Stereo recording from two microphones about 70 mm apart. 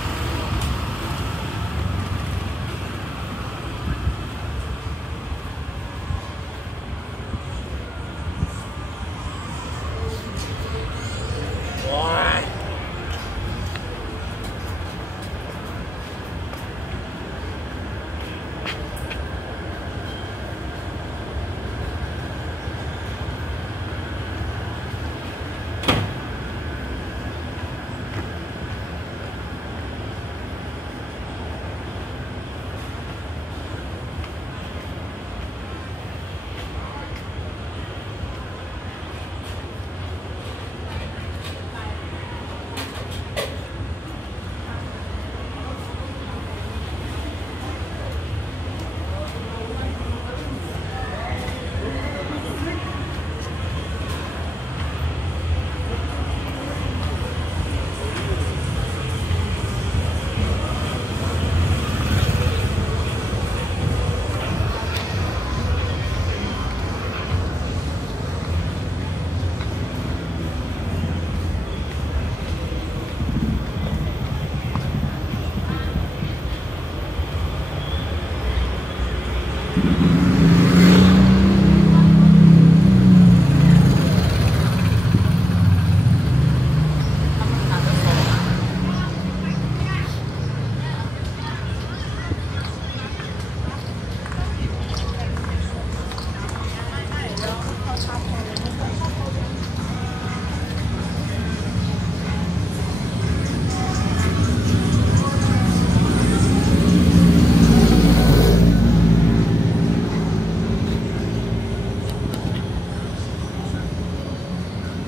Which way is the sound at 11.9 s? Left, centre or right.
Left.